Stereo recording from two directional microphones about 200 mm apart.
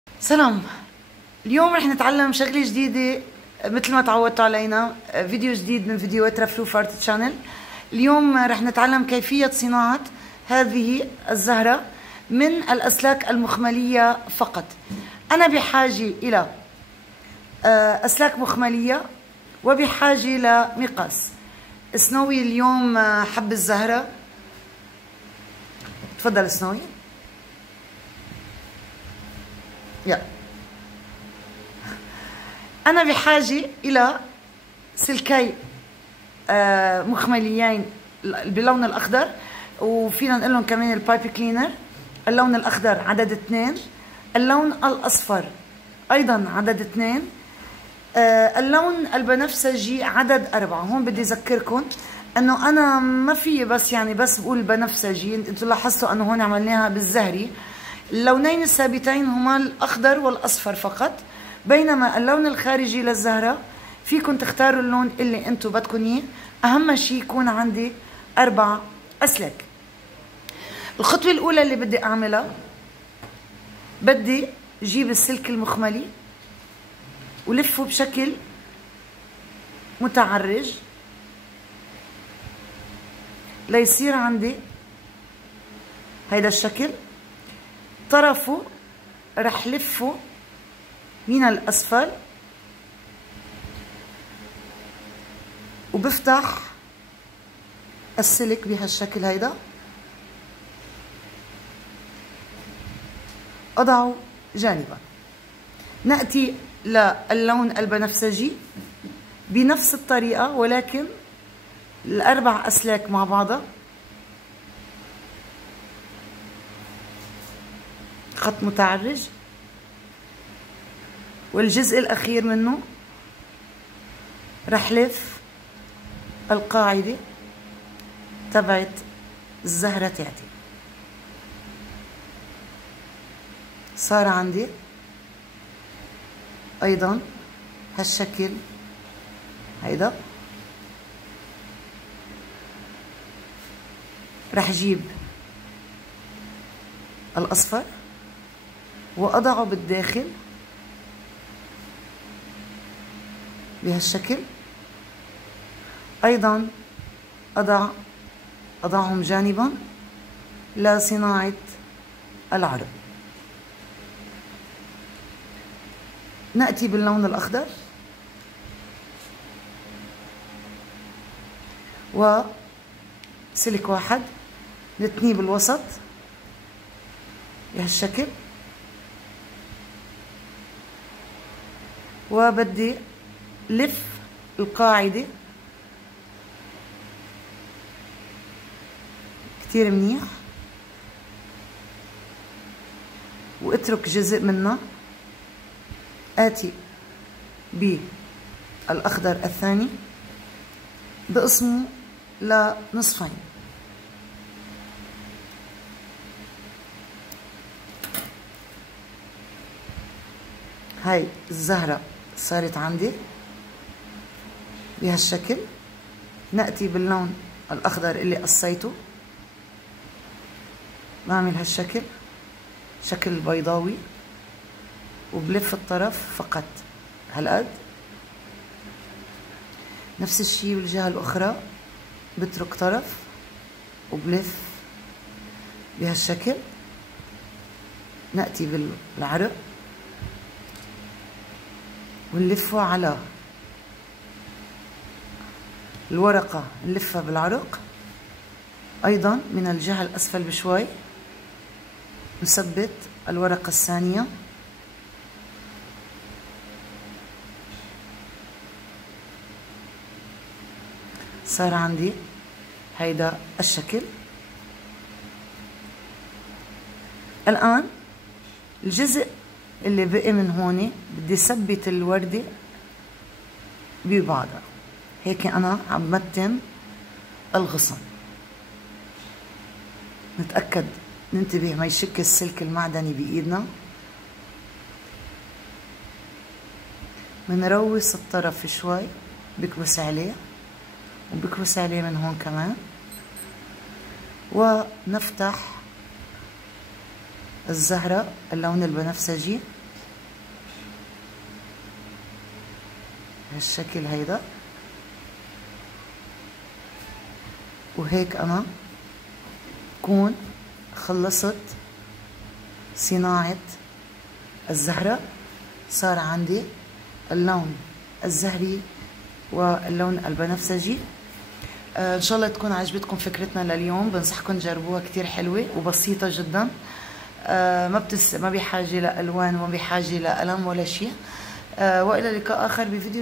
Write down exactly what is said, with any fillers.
سلام. اليوم رح نتعلم شغلة جديدة مثل ما تعودتوا علينا، فيديو جديد من فيديوهات رفلوف ارت تشانل. اليوم رح نتعلم كيفية صناعة هذه الزهرة من الأسلاك المخملية فقط. أنا بحاجة إلى أسلاك مخملية وبحاجة لمقاس. سنوي اليوم حب الزهرة، تفضل سنوي. يا أنا بحاجة إلى سلكي مخمليين باللون الأخضر، وفينا نقول لهم كمان البايب كلينر. اللون الأخضر عدد اثنين، اللون الأصفر أيضا عدد اثنين، اللون البنفسجي عدد أربعة. هون بدي أذكركم أنه أنا ما في بس يعني بس بقول بنفسجي، أنتوا لاحظتوا أنه هون عملناها بالزهري. اللونين الثابتين هما الأخضر والأصفر فقط، بينما اللون الخارجي للزهرة فيكم تختاروا اللون اللي أنتوا بدكم إياه. أهم شيء يكون عندي أربع أسلاك. الخطوة الأولى اللي بدي أعملها، بدي جيب السلك المخملي ولفه بشكل متعرج ليصير عندي هيدا الشكل. طرفه رح لفه من الأسفل وبفتح السلك بهالشكل هيدا، أضعه جانبا. نأتي للون البنفسجي بنفس الطريقة، ولكن الأربع أسلاك مع بعضها، خط متعرج، والجزء الأخير منه رح لف القاعدة تبعت الزهرة تاعتي. صار عندي أيضا هالشكل هيدا. رح جيب الأصفر وأضعه بالداخل بهالشكل. أيضا أضع أضعهم جانبا لصناعة العرض. نأتي باللون الأخضر وسلك واحد نتنيه بالوسط بهالشكل، وبدي لف القاعدة كتير منيح، واترك جزء منها. آتي بالأخضر الثاني بقسمه لنصفين، هاي الزهرة صارت عندي بهالشكل. نأتي باللون الأخضر اللي قصيته، بعمل هالشكل، شكل بيضاوي، وبلف الطرف فقط هالقد. نفس الشي بالجهة الأخرى، بترك طرف وبلف بهالشكل. نأتي بالعرق ونلفه على الورقة، نلفها بالعرق أيضا من الجهة الأسفل بشوي. نثبت الورقة الثانية صار عندي هيدا الشكل. الآن الجزء اللي بقي من هون بدي ثبت الوردة ببعضها، هيك أنا عم متن الغصن. نتأكد ننتبه ما يشك السلك المعدني بإيدنا. منروس الطرف شوي، بكبس عليه وبكبس عليه من هون كمان، ونفتح الزهرة اللون البنفسجي هالشكل هيدا. وهيك أنا كون خلصت صناعة الزهرة. صار عندي اللون الزهري واللون البنفسجي. آه إن شاء الله تكون عجبتكم فكرتنا لليوم. بنصحكم تجربوها، كتير حلوة وبسيطة جدا. آه ما بتس ما بحاجة لألوان وما بحاجة لقلم ولا شيء. آه وإلى لقاء آخر بفيديو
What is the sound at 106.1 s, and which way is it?
Speech, 10° left (ahead or behind).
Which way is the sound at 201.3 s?
15° left (ahead or behind).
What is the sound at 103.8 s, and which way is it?
A woman's voice, 15° left (ahead or behind).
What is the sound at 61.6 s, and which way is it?
A woman's voice, 10° left (ahead or behind).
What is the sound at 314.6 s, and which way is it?
A woman's voice, 10° left (ahead or behind).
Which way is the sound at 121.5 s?
10° left (ahead or behind).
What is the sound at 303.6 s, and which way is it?
A woman's voice, 15° left (ahead or behind).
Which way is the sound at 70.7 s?
Centre (ahead or behind).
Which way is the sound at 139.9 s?
15° left (ahead or behind).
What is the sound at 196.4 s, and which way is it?
Speech, 15° left (ahead or behind).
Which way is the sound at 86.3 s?
10° left (ahead or behind).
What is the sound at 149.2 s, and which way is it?
Speech, 15° left (ahead or behind).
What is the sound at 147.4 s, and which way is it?
Speech, 15° left (ahead or behind).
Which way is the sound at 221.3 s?
15° left (ahead or behind).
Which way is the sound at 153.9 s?
15° left (ahead or behind).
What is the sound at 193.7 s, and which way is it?
Speech, 15° left (ahead or behind).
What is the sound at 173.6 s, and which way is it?
A woman's voice, 10° left (ahead or behind).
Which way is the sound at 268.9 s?
10° left (ahead or behind).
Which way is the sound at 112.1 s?
10° left (ahead or behind).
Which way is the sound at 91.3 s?
10° left (ahead or behind).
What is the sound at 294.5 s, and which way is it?
A woman's voice, 15° left (ahead or behind).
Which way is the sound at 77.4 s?
10° left (ahead or behind).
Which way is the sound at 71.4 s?
5° left (ahead or behind).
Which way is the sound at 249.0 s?
15° left (ahead or behind).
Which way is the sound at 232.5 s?
15° left (ahead or behind).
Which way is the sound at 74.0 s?
10° left (ahead or behind).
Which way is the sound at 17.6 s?
20° left (ahead or behind).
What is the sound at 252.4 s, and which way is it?
Speech, 15° left (ahead or behind).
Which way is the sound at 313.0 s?
15° left (ahead or behind).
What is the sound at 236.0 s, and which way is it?
A woman's voice, 15° left (ahead or behind).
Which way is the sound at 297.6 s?
15° left (ahead or behind).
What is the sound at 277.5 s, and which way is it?
A woman's voice, 5° left (ahead or behind).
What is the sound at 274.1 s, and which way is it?
A woman's voice, 10° left (ahead or behind).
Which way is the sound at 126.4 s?
10° left (ahead or behind).